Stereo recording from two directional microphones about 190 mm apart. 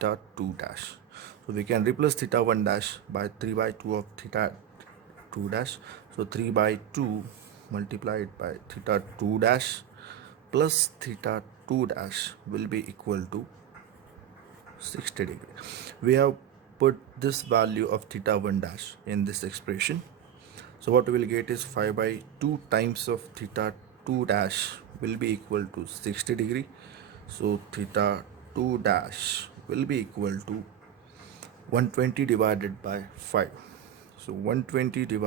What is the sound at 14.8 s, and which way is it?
Speech, 60° right (ahead or behind).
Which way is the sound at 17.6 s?
60° right (ahead or behind).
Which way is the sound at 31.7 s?
60° right (ahead or behind).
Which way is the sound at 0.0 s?
60° right (ahead or behind).